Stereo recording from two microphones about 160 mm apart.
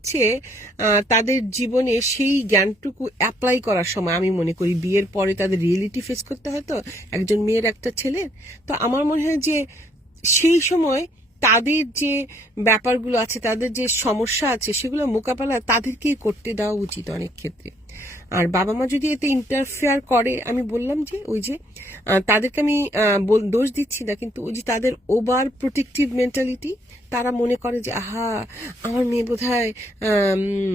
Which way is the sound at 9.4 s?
15° right (ahead or behind).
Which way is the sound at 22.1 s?
15° right (ahead or behind).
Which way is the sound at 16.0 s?
10° right (ahead or behind).